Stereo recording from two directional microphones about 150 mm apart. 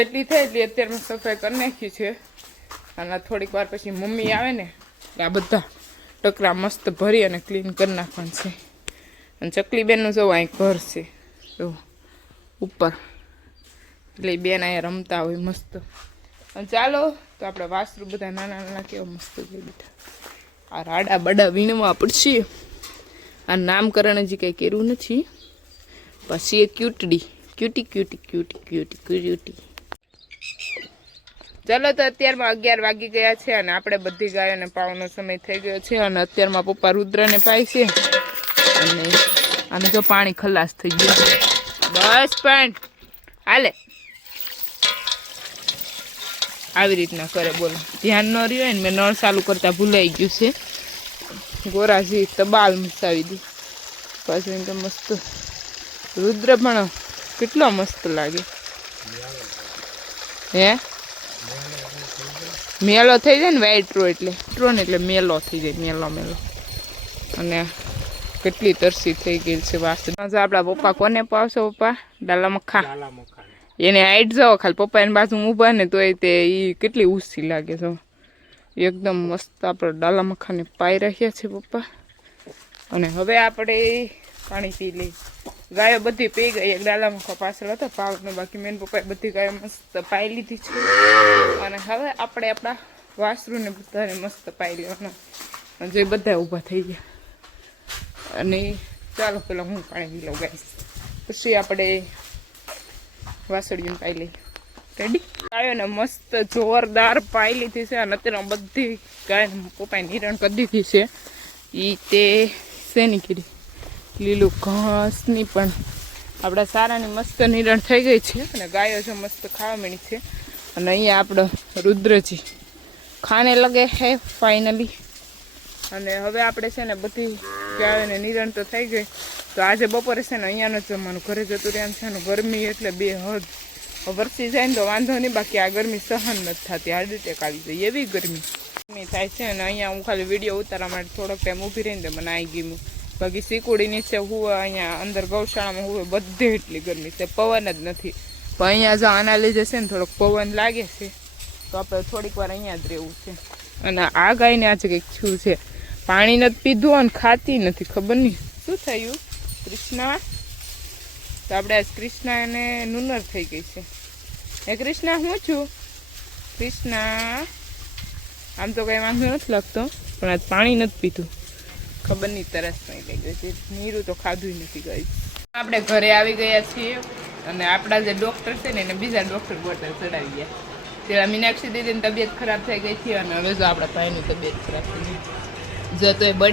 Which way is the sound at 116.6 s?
30° right (ahead or behind).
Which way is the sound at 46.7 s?
5° left (ahead or behind).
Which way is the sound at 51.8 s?
10° left (ahead or behind).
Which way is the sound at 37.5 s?
20° left (ahead or behind).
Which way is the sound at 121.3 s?
40° right (ahead or behind).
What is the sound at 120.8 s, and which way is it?
Speech, 20° right (ahead or behind).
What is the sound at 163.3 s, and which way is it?
Speech, 15° left (ahead or behind).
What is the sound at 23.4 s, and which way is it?
Speech, 20° left (ahead or behind).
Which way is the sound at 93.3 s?
10° right (ahead or behind).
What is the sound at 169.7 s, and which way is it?
A woman's voice, centre (ahead or behind).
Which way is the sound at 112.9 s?
45° right (ahead or behind).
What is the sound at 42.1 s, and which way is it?
Speech, centre (ahead or behind).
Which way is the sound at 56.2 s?
15° left (ahead or behind).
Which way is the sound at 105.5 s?
10° left (ahead or behind).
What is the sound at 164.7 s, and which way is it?
Speech, 20° left (ahead or behind).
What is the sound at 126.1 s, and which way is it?
Speech, 20° left (ahead or behind).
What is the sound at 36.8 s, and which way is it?
Speech, 40° left (ahead or behind).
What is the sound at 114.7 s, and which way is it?
Speech, 25° right (ahead or behind).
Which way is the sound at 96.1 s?
10° left (ahead or behind).